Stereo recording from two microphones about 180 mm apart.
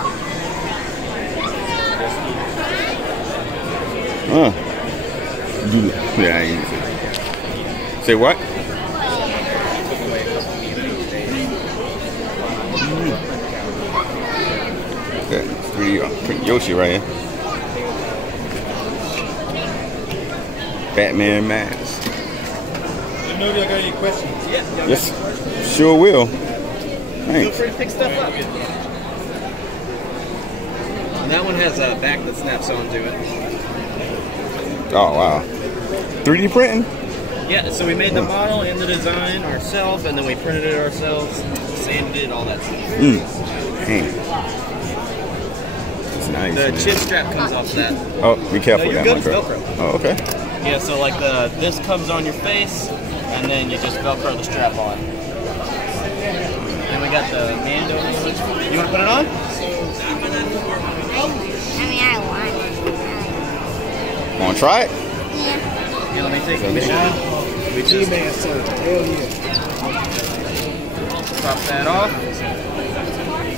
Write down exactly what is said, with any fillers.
Uh. Yeah, I ain't say. Say what? Yeah, pretty, uh, pretty Yoshi right here. Batman mask. Let me know if y'all got any questions. Yeah. Yes, sure will. Thanks. Feel free to pick stuff up. And that one has a back that snaps onto it. Oh wow. three D printing? Yeah, so we made the model and the design ourselves, and then we printed it ourselves, sanded it, all that stuff. Mm. Dang. It's nice. The man. Chip strap comes off of that. Oh, be careful with no, that, my girl. Oh, okay. Yeah, so like the this comes on your face, and then you just Velcro the strap on. Then we got the Mando. You want to put it on? I mean, I want it. Want to try it? Yeah. Yeah, let me take a picture. We just man, so hell yeah. Pop that off.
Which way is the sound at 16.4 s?
5° right (ahead or behind).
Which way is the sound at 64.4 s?
5° left (ahead or behind).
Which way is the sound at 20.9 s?
10° right (ahead or behind).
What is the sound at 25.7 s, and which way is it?
Speech, 20° left (ahead or behind).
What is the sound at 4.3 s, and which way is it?
Speech, 25° right (ahead or behind).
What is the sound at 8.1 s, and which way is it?
Speech, 10° left (ahead or behind).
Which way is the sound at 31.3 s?
55° left (ahead or behind).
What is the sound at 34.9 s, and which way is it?
Speech, 5° left (ahead or behind).